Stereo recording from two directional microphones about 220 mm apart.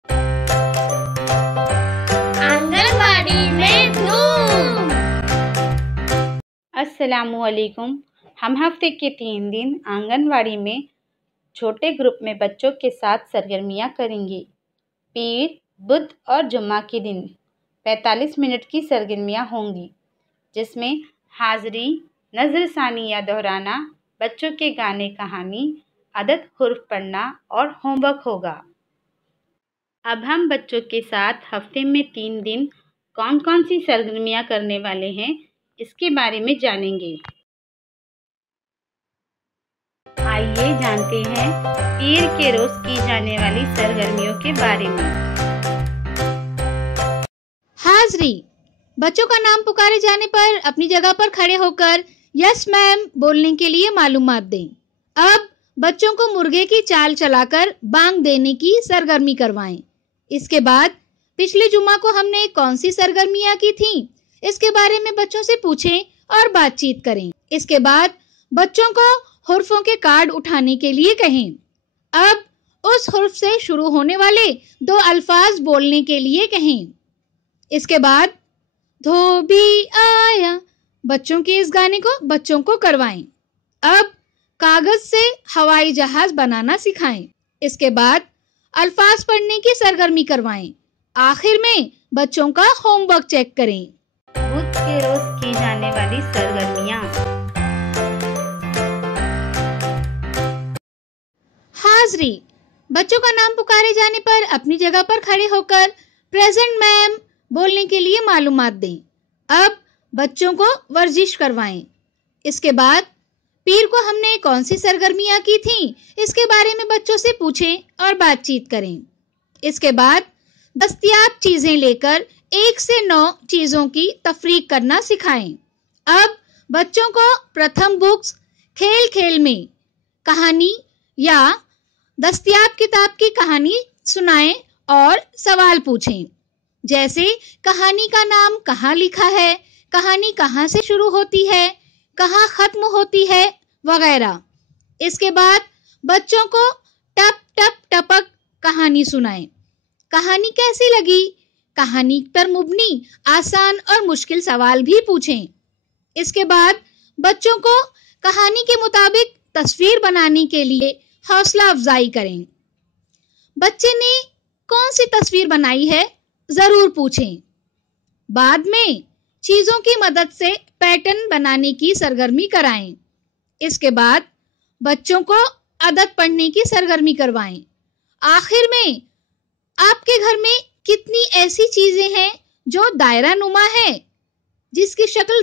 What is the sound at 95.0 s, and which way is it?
Music, centre (ahead or behind).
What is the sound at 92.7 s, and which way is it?
A child's voice, 35° left (ahead or behind).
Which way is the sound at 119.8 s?
35° left (ahead or behind).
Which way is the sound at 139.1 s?
35° left (ahead or behind).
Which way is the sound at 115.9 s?
30° left (ahead or behind).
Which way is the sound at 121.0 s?
35° left (ahead or behind).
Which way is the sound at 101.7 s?
35° left (ahead or behind).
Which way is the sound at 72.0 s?
35° left (ahead or behind).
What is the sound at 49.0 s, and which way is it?
A woman's voice, 35° left (ahead or behind).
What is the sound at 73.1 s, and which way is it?
A woman's voice, 35° left (ahead or behind).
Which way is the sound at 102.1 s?
30° left (ahead or behind).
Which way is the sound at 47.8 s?
35° left (ahead or behind).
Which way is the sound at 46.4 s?
Centre (ahead or behind).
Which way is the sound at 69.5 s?
35° left (ahead or behind).